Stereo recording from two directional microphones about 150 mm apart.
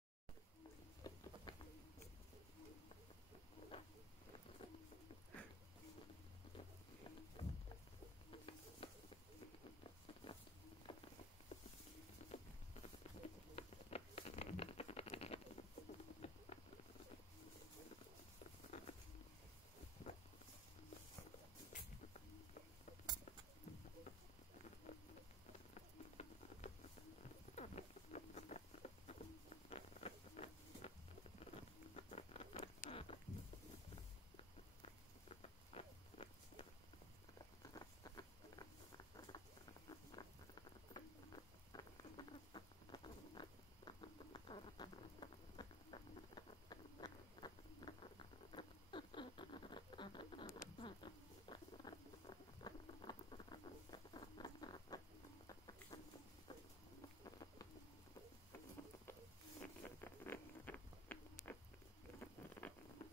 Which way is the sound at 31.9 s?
45° left (ahead or behind).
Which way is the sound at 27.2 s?
50° left (ahead or behind).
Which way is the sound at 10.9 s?
35° left (ahead or behind).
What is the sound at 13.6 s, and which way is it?
Patter, 45° left (ahead or behind).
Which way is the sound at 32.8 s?
40° left (ahead or behind).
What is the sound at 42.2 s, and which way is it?
Patter, 30° left (ahead or behind).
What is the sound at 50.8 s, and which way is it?
Rodents, 30° left (ahead or behind).